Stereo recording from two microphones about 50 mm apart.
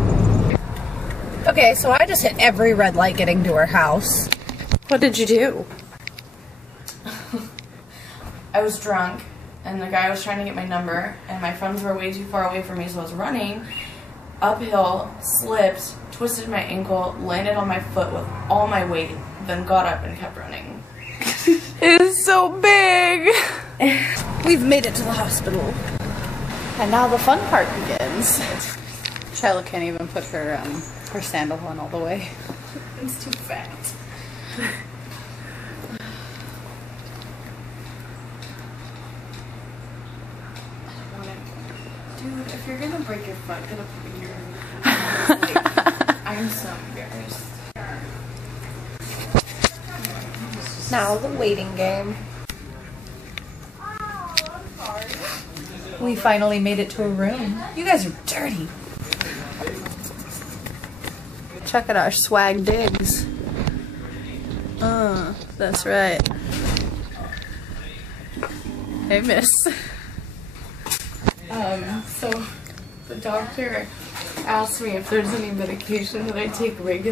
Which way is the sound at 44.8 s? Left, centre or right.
Right.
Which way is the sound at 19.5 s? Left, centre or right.
Centre.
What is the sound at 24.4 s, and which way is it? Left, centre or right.
A woman's voice, centre.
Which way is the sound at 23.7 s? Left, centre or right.
Left.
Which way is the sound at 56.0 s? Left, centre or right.
Centre.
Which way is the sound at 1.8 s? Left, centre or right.
Centre.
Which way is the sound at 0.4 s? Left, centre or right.
Centre.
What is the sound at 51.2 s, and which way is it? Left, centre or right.
A woman's voice, centre.